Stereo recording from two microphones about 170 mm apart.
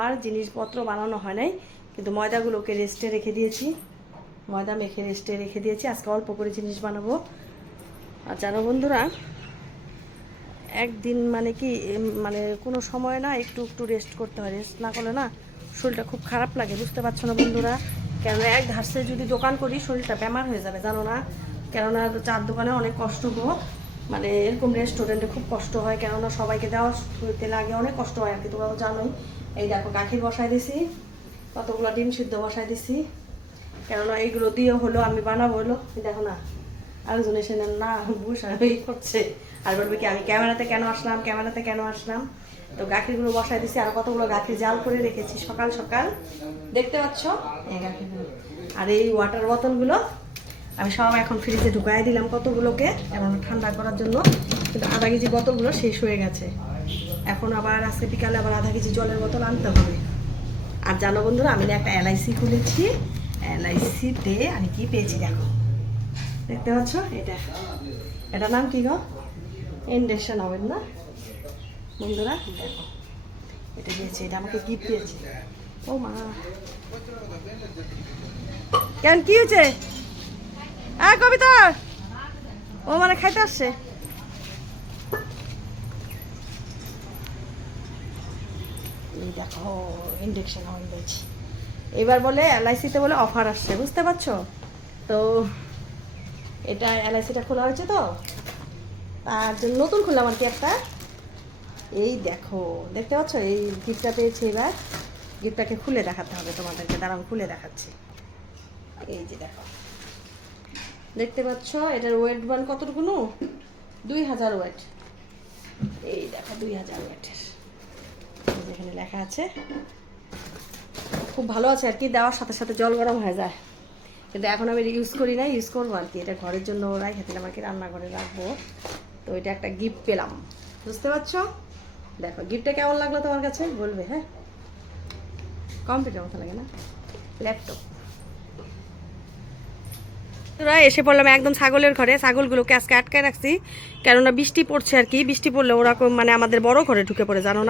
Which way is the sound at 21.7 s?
15° right (ahead or behind).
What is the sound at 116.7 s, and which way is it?
Speech, 35° right (ahead or behind).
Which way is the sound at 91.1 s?
25° right (ahead or behind).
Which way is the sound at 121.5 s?
30° right (ahead or behind).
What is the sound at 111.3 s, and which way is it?
A woman's voice, 30° right (ahead or behind).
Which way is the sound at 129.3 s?
10° right (ahead or behind).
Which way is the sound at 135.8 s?
25° right (ahead or behind).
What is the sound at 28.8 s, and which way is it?
A woman's voice, 20° right (ahead or behind).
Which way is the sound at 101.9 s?
20° right (ahead or behind).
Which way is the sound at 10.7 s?
10° right (ahead or behind).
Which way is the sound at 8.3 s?
10° right (ahead or behind).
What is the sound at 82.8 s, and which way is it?
A woman's voice, 10° right (ahead or behind).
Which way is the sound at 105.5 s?
20° right (ahead or behind).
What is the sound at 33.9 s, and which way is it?
A woman's voice, 15° right (ahead or behind).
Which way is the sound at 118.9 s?
40° right (ahead or behind).